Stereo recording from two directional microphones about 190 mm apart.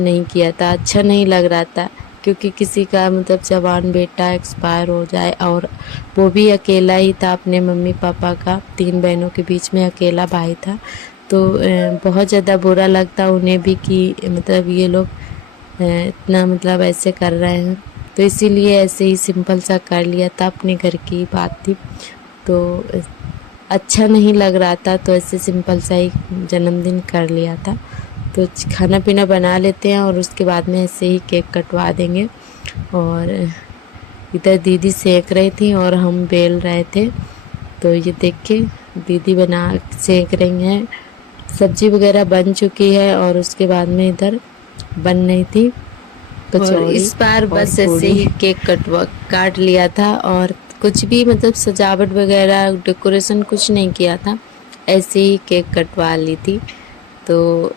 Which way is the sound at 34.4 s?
50° left (ahead or behind).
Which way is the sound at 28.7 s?
55° left (ahead or behind).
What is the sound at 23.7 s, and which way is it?
A woman's voice, 55° left (ahead or behind).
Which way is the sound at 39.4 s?
50° left (ahead or behind).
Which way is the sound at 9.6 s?
55° left (ahead or behind).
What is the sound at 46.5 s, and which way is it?
A woman's voice, 50° left (ahead or behind).